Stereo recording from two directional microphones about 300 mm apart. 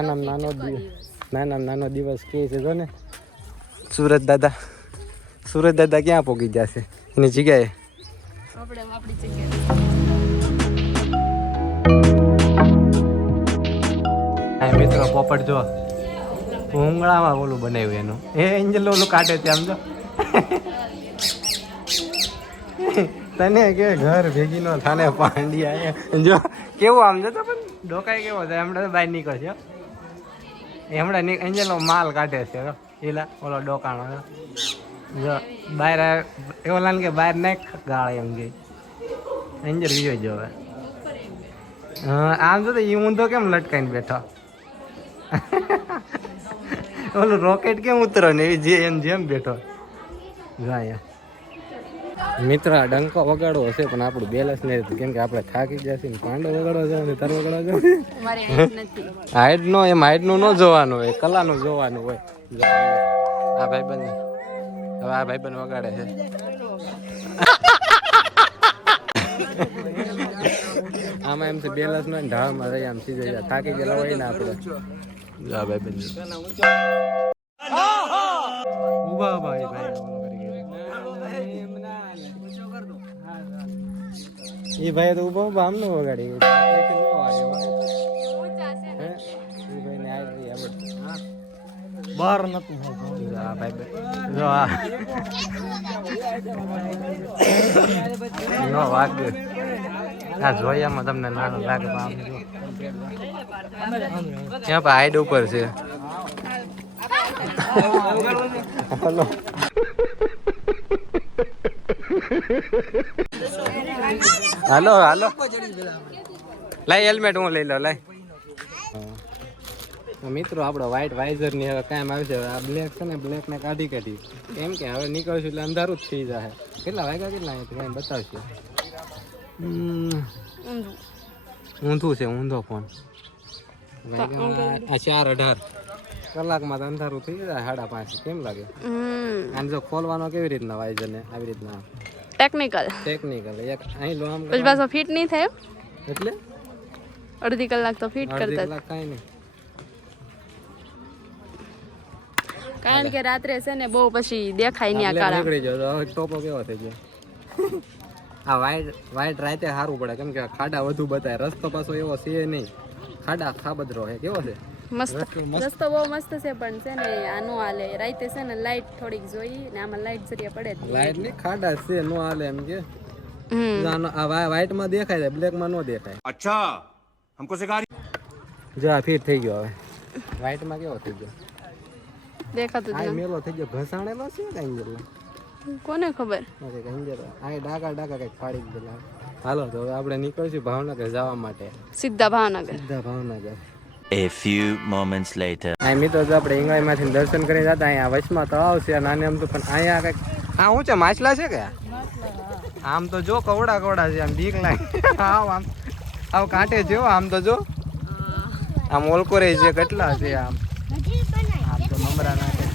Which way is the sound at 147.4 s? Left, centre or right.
Centre.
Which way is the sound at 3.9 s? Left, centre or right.
Centre.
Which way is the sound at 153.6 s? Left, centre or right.
Centre.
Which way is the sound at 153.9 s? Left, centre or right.
Right.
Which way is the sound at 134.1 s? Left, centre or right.
Left.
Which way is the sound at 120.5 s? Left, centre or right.
Centre.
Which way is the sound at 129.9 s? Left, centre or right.
Centre.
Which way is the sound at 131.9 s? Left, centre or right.
Centre.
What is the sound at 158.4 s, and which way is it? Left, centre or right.
Speech, centre.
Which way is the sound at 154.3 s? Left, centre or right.
Centre.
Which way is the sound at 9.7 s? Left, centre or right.
Centre.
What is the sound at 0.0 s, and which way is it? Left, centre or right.
Speech, centre.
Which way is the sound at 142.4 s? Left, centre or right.
Centre.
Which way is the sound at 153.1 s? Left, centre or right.
Centre.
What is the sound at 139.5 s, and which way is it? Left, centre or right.
Speech, centre.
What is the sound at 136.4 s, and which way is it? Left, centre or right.
Speech, centre.